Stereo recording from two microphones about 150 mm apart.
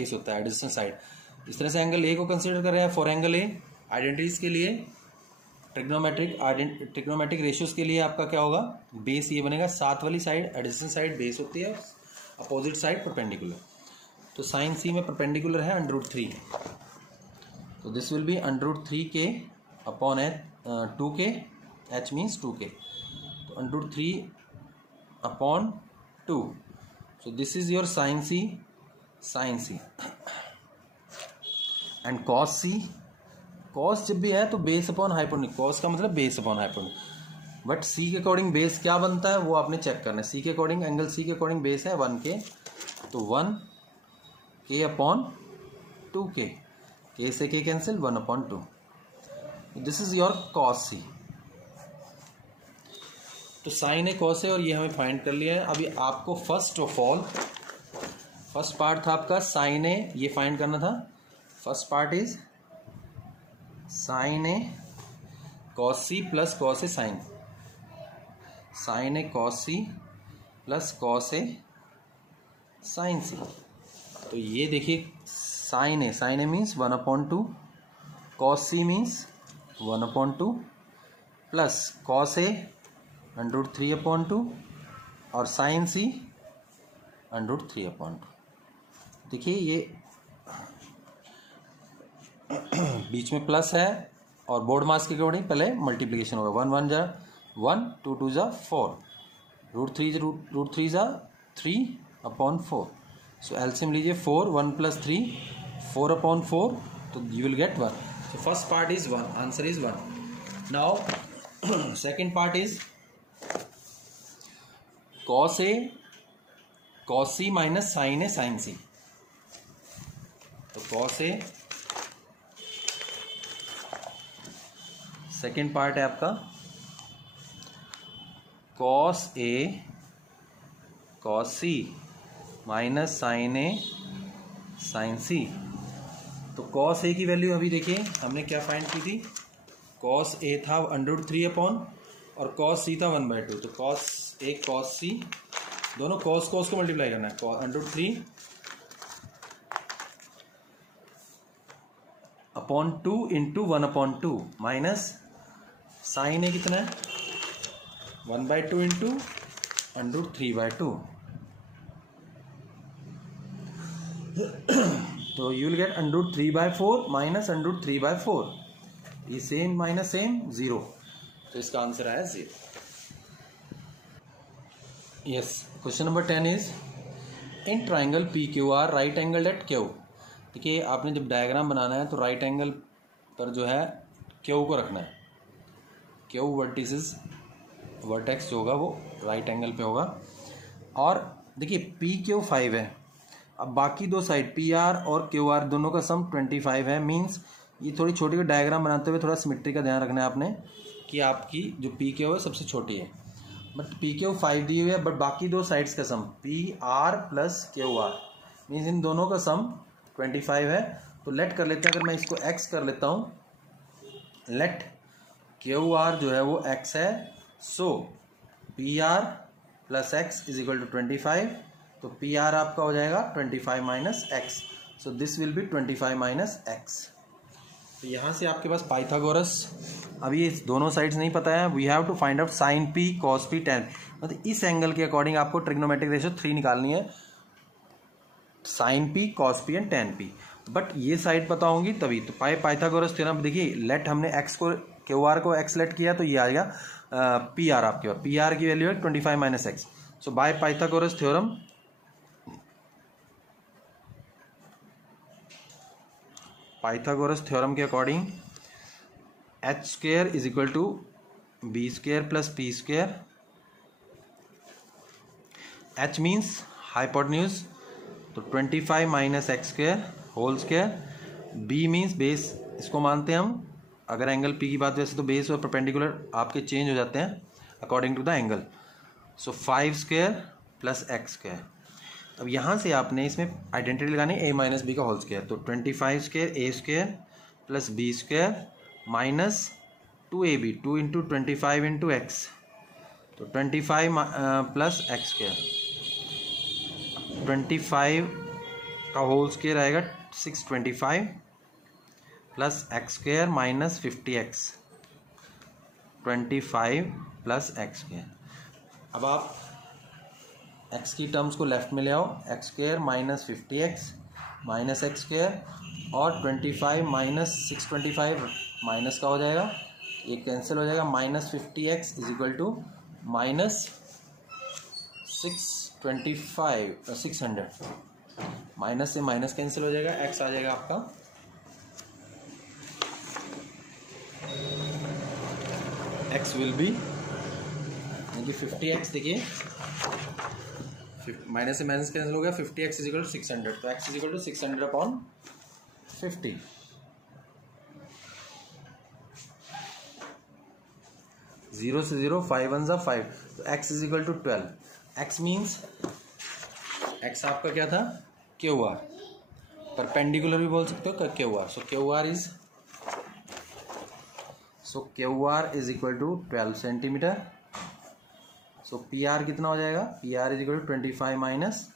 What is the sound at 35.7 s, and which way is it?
Speech, 55° right (ahead or behind).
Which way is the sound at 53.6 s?
50° right (ahead or behind).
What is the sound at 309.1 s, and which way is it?
Speech, 45° right (ahead or behind).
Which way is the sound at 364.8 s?
25° right (ahead or behind).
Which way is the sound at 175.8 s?
25° right (ahead or behind).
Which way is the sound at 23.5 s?
40° right (ahead or behind).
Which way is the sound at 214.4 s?
20° right (ahead or behind).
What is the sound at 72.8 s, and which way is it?
Speech, 35° right (ahead or behind).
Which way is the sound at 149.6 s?
20° right (ahead or behind).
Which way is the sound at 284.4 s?
30° right (ahead or behind).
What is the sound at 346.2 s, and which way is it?
Speech, 25° right (ahead or behind).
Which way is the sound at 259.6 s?
10° right (ahead or behind).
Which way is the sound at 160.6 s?
20° right (ahead or behind).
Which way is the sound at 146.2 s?
55° right (ahead or behind).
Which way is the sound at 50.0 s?
30° right (ahead or behind).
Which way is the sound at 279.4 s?
5° right (ahead or behind).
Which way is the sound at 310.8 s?
35° right (ahead or behind).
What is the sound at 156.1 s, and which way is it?
Speech, 25° right (ahead or behind).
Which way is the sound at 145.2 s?
15° right (ahead or behind).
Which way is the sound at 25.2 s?
40° right (ahead or behind).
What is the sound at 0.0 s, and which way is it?
Speech, 55° right (ahead or behind).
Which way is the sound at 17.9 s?
30° right (ahead or behind).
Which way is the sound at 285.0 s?
15° right (ahead or behind).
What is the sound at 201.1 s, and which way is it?
Speech, 55° right (ahead or behind).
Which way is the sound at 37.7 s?
30° right (ahead or behind).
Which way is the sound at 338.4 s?
35° right (ahead or behind).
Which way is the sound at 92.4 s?
55° right (ahead or behind).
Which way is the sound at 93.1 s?
40° right (ahead or behind).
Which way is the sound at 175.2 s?
40° right (ahead or behind).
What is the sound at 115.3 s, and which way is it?
Speech, 40° right (ahead or behind).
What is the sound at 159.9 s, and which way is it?
Speech, 60° right (ahead or behind).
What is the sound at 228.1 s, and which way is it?
Speech, 50° right (ahead or behind).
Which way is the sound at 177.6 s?
35° right (ahead or behind).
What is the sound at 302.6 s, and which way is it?
Speech, 10° right (ahead or behind).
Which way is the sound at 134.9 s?
5° right (ahead or behind).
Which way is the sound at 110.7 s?
60° right (ahead or behind).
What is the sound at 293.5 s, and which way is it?
Speech, 5° right (ahead or behind).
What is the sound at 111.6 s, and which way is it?
Speech, 45° right (ahead or behind).